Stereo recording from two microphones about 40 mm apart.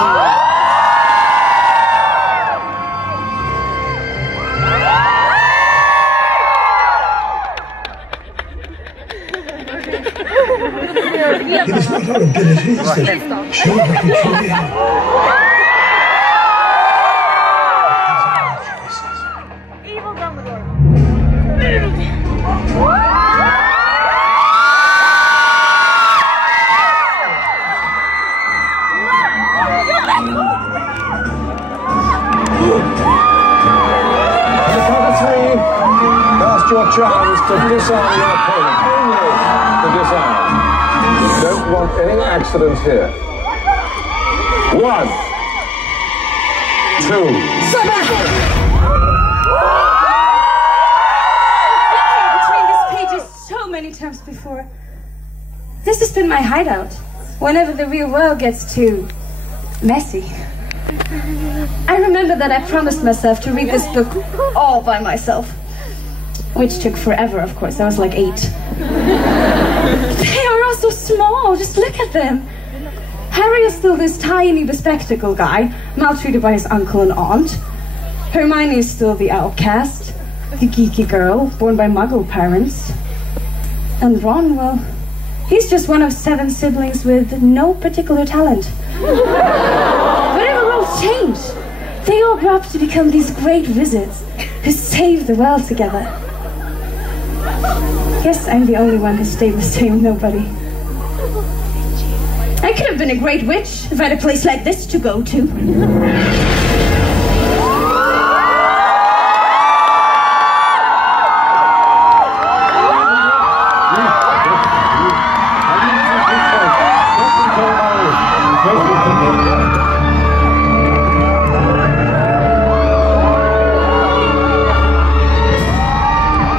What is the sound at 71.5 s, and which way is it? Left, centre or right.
A woman's voice, left.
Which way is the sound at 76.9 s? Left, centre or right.
Left.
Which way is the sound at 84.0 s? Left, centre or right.
Centre.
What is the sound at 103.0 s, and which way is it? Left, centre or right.
A woman's voice, left.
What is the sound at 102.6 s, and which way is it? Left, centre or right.
Music, left.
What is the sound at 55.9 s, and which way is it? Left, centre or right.
A woman's voice, left.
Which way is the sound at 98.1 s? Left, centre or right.
Left.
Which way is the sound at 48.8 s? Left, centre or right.
Right.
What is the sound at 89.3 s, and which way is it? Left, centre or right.
Speech, centre.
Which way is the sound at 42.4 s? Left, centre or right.
Left.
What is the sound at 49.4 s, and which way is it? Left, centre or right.
Children shouting, right.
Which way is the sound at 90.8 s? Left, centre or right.
Left.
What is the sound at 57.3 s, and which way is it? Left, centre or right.
A woman's voice, left.